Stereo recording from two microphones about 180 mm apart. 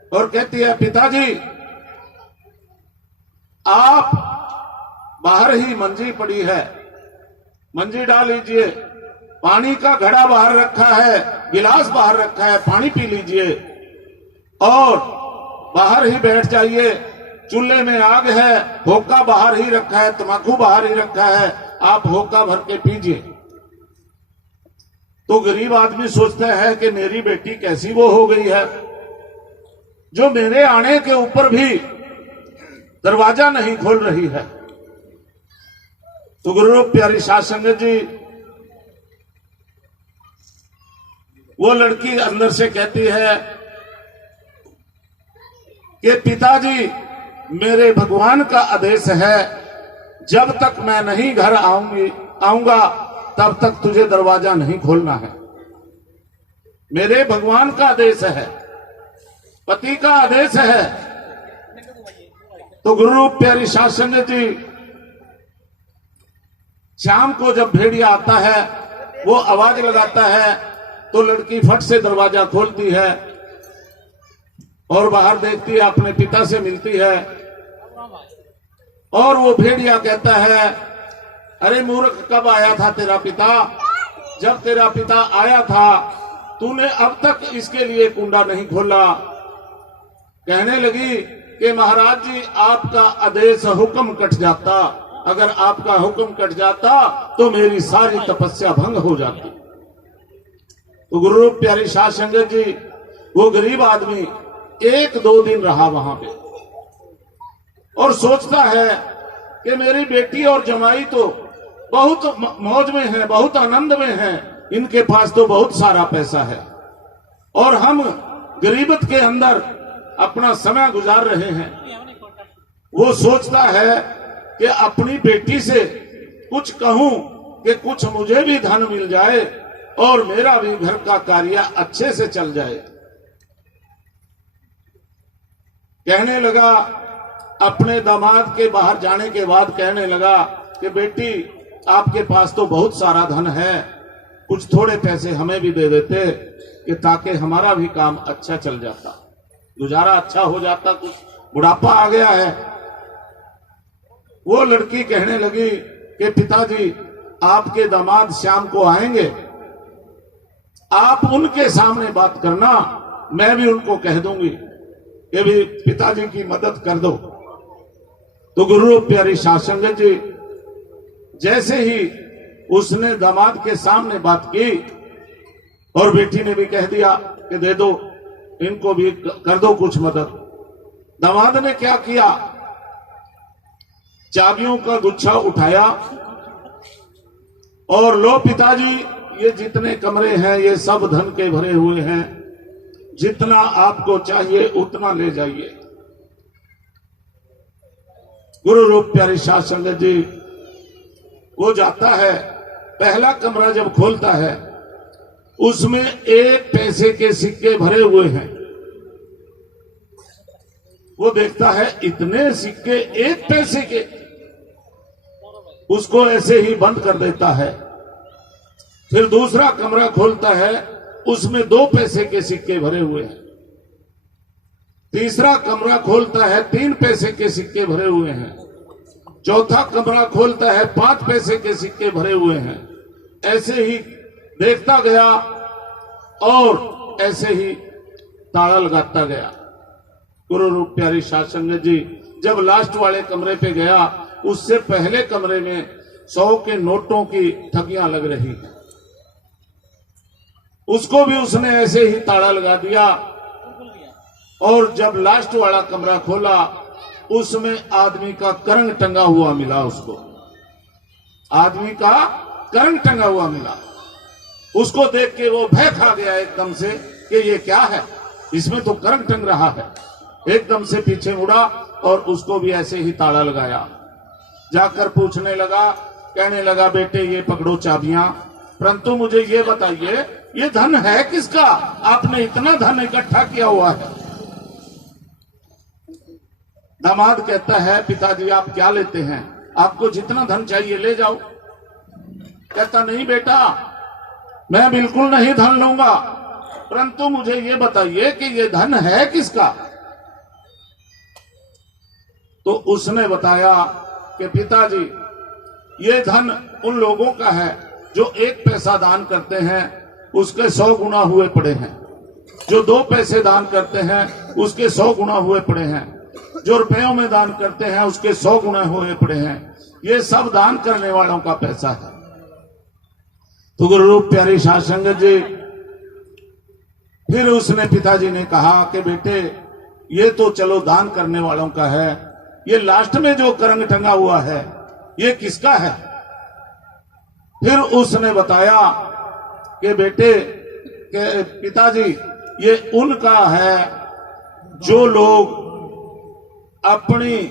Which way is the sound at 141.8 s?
45° left (ahead or behind).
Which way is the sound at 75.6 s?
45° left (ahead or behind).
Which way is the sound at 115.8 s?
45° left (ahead or behind).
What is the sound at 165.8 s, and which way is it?
A man's voice, 45° left (ahead or behind).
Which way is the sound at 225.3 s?
50° left (ahead or behind).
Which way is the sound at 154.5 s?
45° left (ahead or behind).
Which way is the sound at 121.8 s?
30° right (ahead or behind).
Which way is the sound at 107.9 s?
45° left (ahead or behind).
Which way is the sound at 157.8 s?
45° left (ahead or behind).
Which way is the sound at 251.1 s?
45° left (ahead or behind).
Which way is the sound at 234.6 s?
45° left (ahead or behind).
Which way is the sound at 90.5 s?
45° left (ahead or behind).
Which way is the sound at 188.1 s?
45° left (ahead or behind).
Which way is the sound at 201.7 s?
45° left (ahead or behind).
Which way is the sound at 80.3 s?
45° left (ahead or behind).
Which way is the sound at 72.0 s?
45° left (ahead or behind).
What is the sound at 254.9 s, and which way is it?
A man's voice, 45° left (ahead or behind).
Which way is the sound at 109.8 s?
40° left (ahead or behind).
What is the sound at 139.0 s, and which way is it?
A man's voice, 45° left (ahead or behind).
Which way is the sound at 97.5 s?
25° right (ahead or behind).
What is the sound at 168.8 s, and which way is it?
A man's voice, 45° left (ahead or behind).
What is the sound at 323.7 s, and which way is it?
Speech, 25° right (ahead or behind).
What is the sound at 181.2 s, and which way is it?
A man's voice, 45° left (ahead or behind).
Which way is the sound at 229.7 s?
45° left (ahead or behind).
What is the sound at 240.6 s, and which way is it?
A man's voice, 45° left (ahead or behind).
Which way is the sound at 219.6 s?
45° left (ahead or behind).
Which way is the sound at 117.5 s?
45° left (ahead or behind).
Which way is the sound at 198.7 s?
40° left (ahead or behind).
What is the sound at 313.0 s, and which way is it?
A man's voice, 45° left (ahead or behind).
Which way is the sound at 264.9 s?
45° left (ahead or behind).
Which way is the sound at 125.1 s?
45° left (ahead or behind).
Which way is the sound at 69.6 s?
50° left (ahead or behind).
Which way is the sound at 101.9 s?
45° left (ahead or behind).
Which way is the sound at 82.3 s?
45° left (ahead or behind).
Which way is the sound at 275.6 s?
45° left (ahead or behind).